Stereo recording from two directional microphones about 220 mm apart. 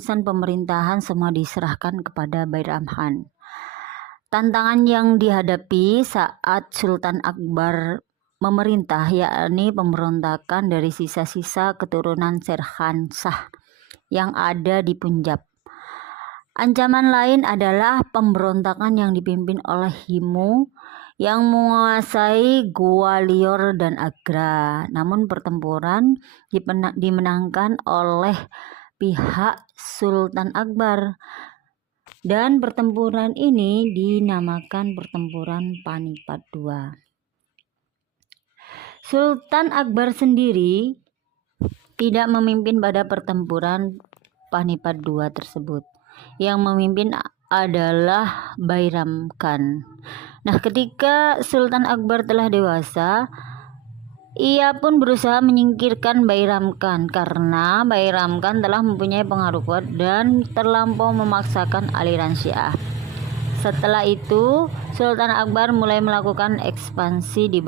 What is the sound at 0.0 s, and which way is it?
A woman's voice, 40° right (ahead or behind).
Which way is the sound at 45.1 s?
45° right (ahead or behind).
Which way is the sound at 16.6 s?
45° right (ahead or behind).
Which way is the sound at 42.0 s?
40° right (ahead or behind).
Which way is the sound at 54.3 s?
45° right (ahead or behind).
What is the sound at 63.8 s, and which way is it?
A woman's voice, 50° right (ahead or behind).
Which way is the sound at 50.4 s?
50° right (ahead or behind).